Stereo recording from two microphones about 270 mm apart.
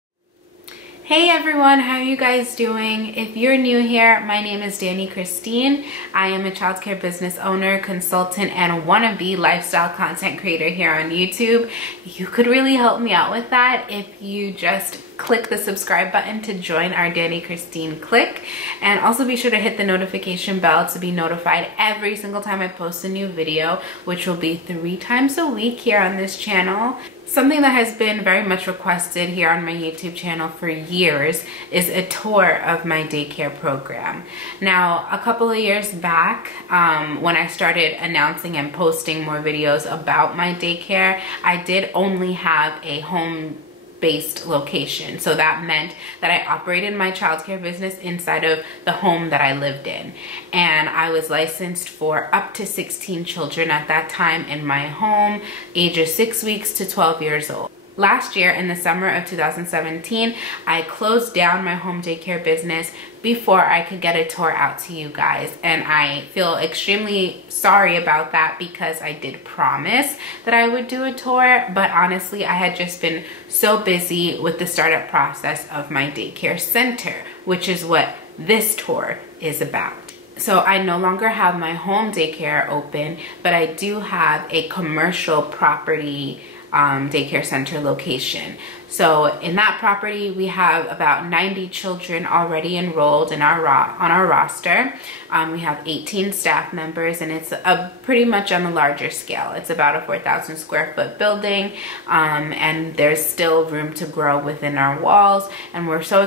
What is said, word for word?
Hey everyone, how are you guys doing? If you're new here, my name is Dani Christine. I am a childcare business owner, consultant, and wannabe lifestyle content creator here on YouTube. You could really help me out with that if you just click the subscribe button to join our Dani Christine clique, and also be sure to hit the notification bell to be notified every single time I post a new video, which will be three times a week here on this channel. Something that has been very much requested here on my YouTube channel for years is a tour of my daycare program. Now, a couple of years back, um, when I started announcing and posting more videos about my daycare, I did only have a home based location. So that meant that I operated my childcare business inside of the home that I lived in. And I was licensed for up to sixteen children at that time in my home, ages six weeks to twelve years old. Last year, in the summer of two thousand seventeen, I closed down my home daycare business before I could get a tour out to you guys. And I feel extremely sorry about that because I did promise that I would do a tour, but honestly, I had just been so busy with the startup process of my daycare center, which is what this tour is about. So I no longer have my home daycare open, but I do have a commercial property Um, daycare center location. So in that property, we have about ninety children already enrolled in our ro on our roster. Um, we have eighteen staff members, and it's a pretty much on the larger scale. It's about a four thousand square foot building, um, and there's still room to grow within our walls. And we're so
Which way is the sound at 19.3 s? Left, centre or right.
Centre.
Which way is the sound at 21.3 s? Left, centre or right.
Centre.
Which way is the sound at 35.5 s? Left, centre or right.
Centre.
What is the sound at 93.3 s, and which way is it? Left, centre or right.
A woman's voice, centre.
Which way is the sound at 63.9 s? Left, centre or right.
Centre.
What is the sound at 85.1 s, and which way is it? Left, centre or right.
A woman's voice, centre.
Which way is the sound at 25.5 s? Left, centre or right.
Centre.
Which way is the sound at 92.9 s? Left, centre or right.
Right.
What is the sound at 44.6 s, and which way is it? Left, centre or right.
Speech, centre.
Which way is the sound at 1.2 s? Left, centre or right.
Centre.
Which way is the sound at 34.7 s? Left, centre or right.
Centre.